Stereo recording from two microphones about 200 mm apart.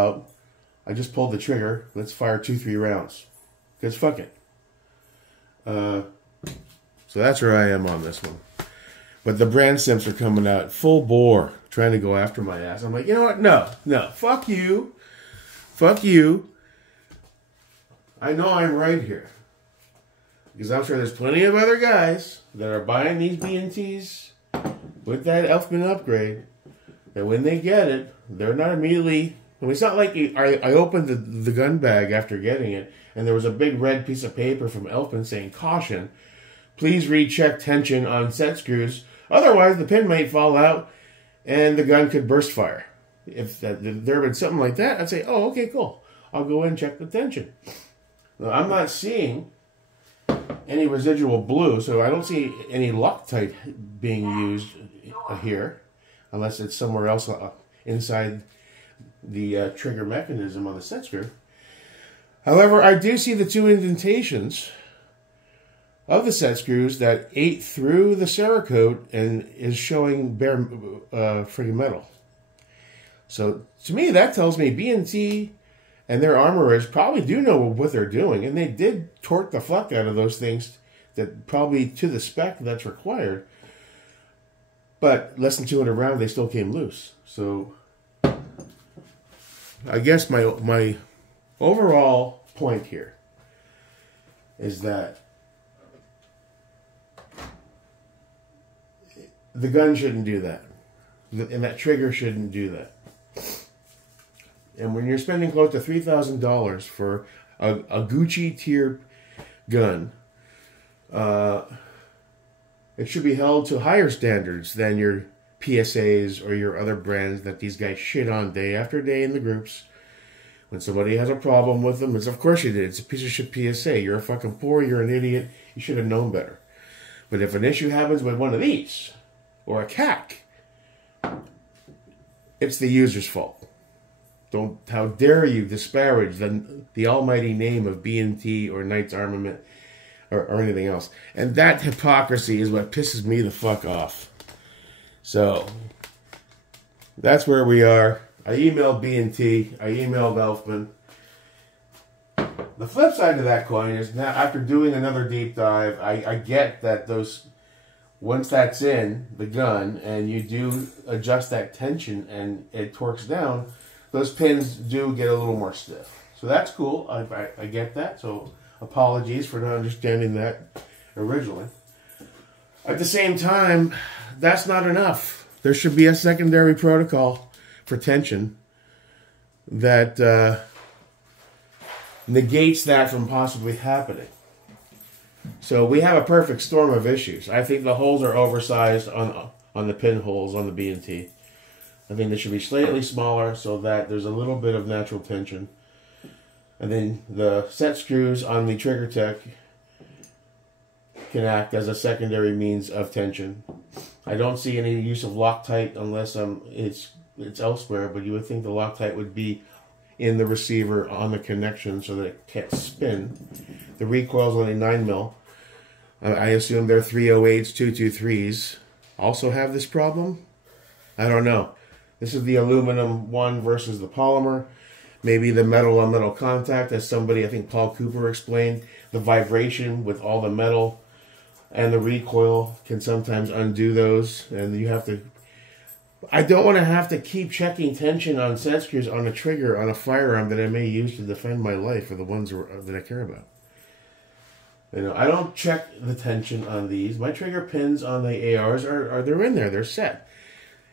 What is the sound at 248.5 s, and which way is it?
Speech, 50° right (ahead or behind).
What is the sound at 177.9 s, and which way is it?
Speech, 60° right (ahead or behind).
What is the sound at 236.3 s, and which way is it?
Speech, 55° right (ahead or behind).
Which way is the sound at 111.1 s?
55° right (ahead or behind).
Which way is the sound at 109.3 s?
55° right (ahead or behind).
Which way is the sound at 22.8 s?
40° right (ahead or behind).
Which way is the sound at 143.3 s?
40° right (ahead or behind).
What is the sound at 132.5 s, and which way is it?
Speech, 50° right (ahead or behind).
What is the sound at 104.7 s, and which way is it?
Speech, 55° right (ahead or behind).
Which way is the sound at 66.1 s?
45° right (ahead or behind).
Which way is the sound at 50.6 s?
30° right (ahead or behind).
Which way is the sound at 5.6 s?
40° right (ahead or behind).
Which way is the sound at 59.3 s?
45° right (ahead or behind).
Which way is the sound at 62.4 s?
45° right (ahead or behind).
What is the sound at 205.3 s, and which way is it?
Speech, 35° right (ahead or behind).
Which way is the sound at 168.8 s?
25° right (ahead or behind).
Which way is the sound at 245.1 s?
45° right (ahead or behind).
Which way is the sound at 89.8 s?
65° right (ahead or behind).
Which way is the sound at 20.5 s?
55° right (ahead or behind).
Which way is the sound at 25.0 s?
40° right (ahead or behind).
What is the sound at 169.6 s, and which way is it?
Speech, 35° right (ahead or behind).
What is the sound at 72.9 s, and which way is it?
Speech, 50° right (ahead or behind).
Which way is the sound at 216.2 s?
60° right (ahead or behind).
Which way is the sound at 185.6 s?
55° right (ahead or behind).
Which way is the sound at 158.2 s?
25° right (ahead or behind).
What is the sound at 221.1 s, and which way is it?
Speech, 55° right (ahead or behind).